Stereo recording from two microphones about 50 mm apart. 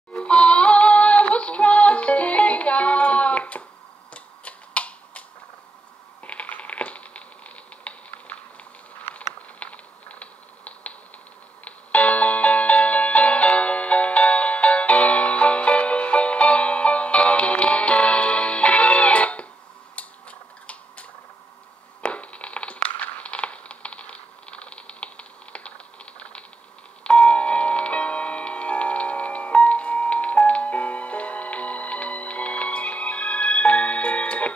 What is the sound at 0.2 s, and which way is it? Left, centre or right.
Female singing, left.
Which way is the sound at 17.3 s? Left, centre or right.
Left.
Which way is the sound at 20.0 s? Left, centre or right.
Left.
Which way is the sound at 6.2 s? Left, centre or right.
Left.